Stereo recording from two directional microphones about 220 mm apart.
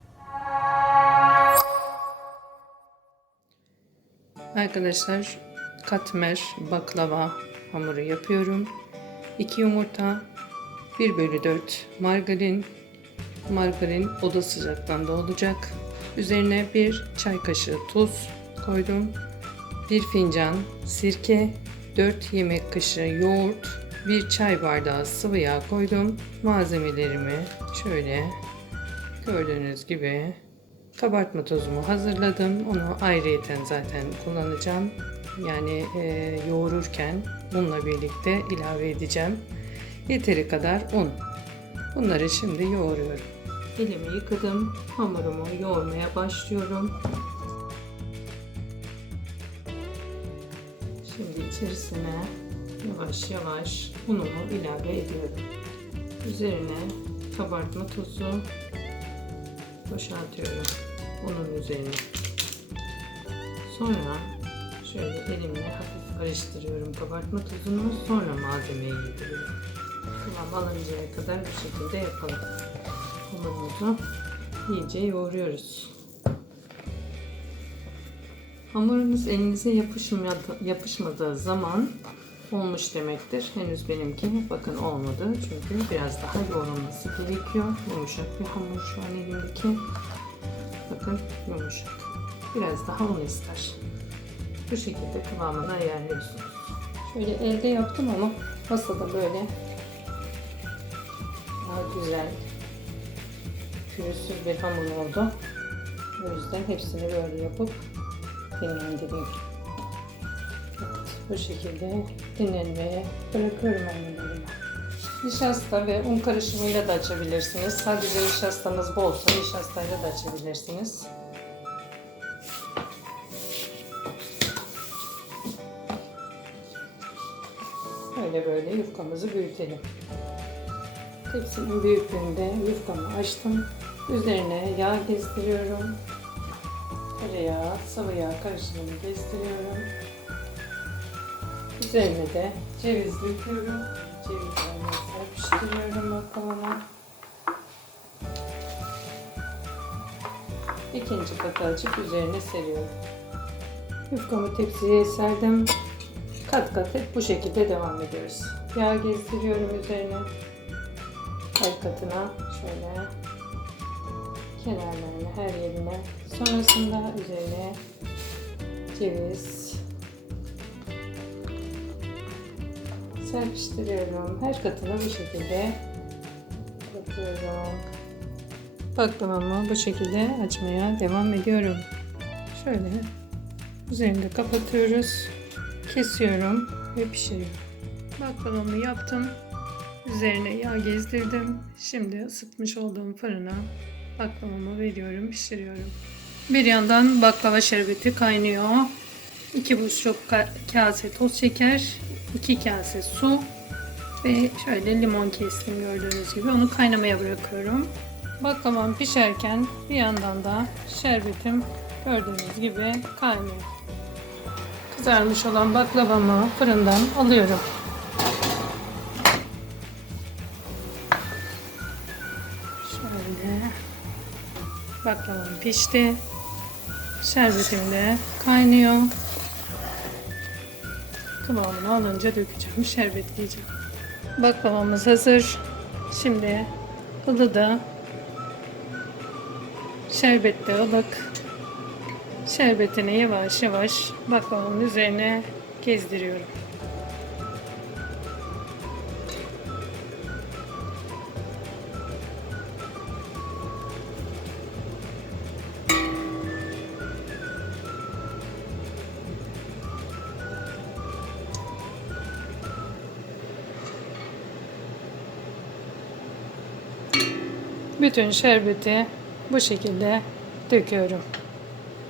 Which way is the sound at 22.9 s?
45° right (ahead or behind).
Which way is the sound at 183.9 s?
35° right (ahead or behind).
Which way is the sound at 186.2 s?
35° right (ahead or behind).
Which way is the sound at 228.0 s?
30° right (ahead or behind).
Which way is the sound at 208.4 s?
25° right (ahead or behind).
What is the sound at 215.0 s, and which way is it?
Speech, 25° right (ahead or behind).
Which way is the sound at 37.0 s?
40° right (ahead or behind).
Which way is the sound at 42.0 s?
35° right (ahead or behind).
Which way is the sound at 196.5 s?
40° right (ahead or behind).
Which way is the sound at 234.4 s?
30° right (ahead or behind).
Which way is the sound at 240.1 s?
35° right (ahead or behind).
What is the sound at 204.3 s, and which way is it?
Speech, 40° right (ahead or behind).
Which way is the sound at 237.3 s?
35° right (ahead or behind).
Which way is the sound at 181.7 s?
Centre (ahead or behind).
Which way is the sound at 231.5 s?
30° right (ahead or behind).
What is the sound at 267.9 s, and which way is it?
A woman's voice, 25° right (ahead or behind).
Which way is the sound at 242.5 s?
35° right (ahead or behind).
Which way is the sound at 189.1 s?
35° right (ahead or behind).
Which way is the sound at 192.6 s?
40° right (ahead or behind).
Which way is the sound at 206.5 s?
40° right (ahead or behind).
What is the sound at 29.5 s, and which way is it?
A woman's voice, 45° right (ahead or behind).